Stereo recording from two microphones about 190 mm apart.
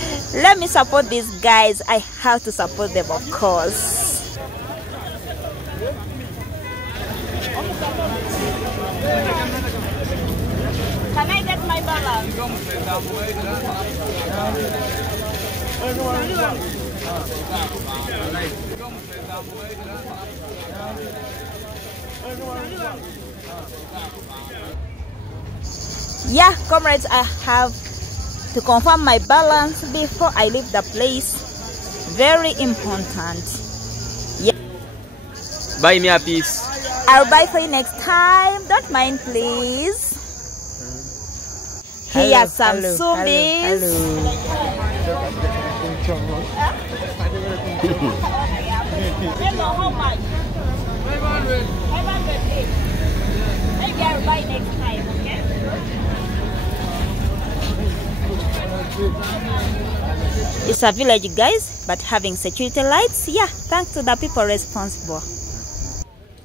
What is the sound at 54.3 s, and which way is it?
Speech, 20° right (ahead or behind).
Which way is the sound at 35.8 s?
5° left (ahead or behind).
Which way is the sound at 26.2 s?
15° left (ahead or behind).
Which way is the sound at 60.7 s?
5° left (ahead or behind).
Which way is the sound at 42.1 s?
15° left (ahead or behind).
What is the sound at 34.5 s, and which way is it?
Music, 10° left (ahead or behind).